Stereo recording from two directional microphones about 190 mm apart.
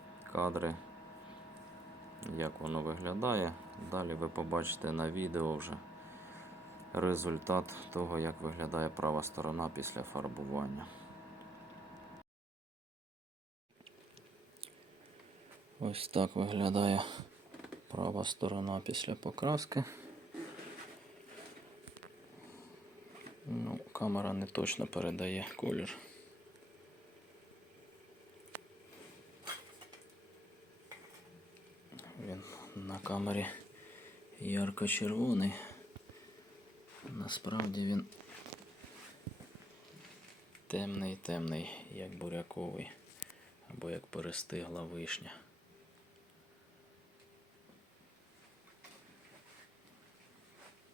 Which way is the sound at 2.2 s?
15° right (ahead or behind).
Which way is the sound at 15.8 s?
30° right (ahead or behind).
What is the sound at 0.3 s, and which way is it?
Speech, 10° right (ahead or behind).